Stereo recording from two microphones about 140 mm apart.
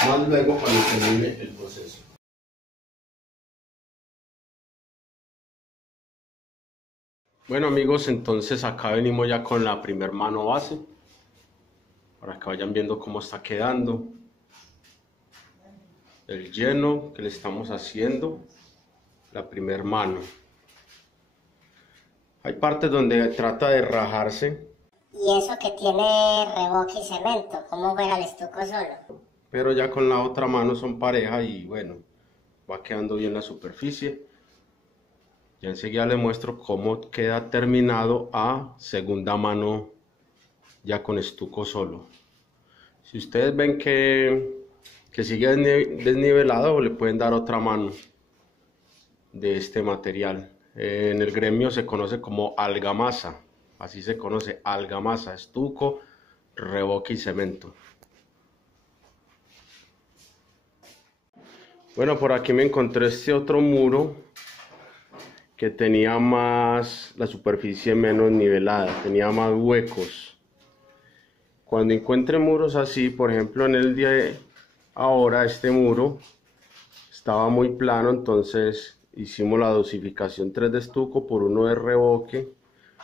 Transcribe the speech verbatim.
más luego cuando termine el proceso. Bueno amigos, entonces acá venimos ya con la primer mano base para que vayan viendo cómo está quedando el lleno que le estamos haciendo la primer mano. Hay partes donde trata de rajarse. Y eso que tiene revoque y cemento, ¿cómo fuera el estuco solo? Pero ya con la otra mano son pareja y bueno, va quedando bien la superficie. Ya enseguida les muestro cómo queda terminado a segunda mano ya con estuco solo. Si ustedes ven que, que sigue desnivelado, le pueden dar otra mano de este material. En el gremio se conoce como argamasa, así se conoce, argamasa, estuco, revoque y cemento. Bueno, por aquí me encontré este otro muro que tenía más, la superficie menos nivelada, tenía más huecos. Cuando encuentre muros así, por ejemplo en el día de ahora este muro estaba muy plano, entonces hicimos la dosificación tres de estuco por uno de revoque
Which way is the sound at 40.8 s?
10° left (ahead or behind).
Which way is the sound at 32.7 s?
15° left (ahead or behind).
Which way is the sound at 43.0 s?
15° left (ahead or behind).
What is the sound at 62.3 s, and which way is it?
Speech, centre (ahead or behind).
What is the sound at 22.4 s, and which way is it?
Speech, 10° left (ahead or behind).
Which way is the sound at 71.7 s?
5° left (ahead or behind).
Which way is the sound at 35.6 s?
15° left (ahead or behind).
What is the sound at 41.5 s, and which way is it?
Speech, 10° left (ahead or behind).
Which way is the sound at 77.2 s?
10° left (ahead or behind).